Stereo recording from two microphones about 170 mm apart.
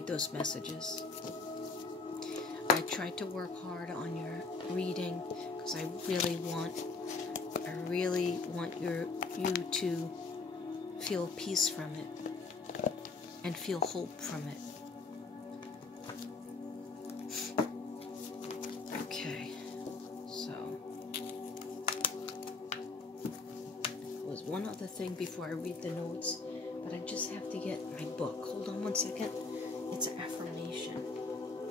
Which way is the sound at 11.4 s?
Centre (ahead or behind).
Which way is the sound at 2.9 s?
5° left (ahead or behind).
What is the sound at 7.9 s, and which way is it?
Speech, 5° left (ahead or behind).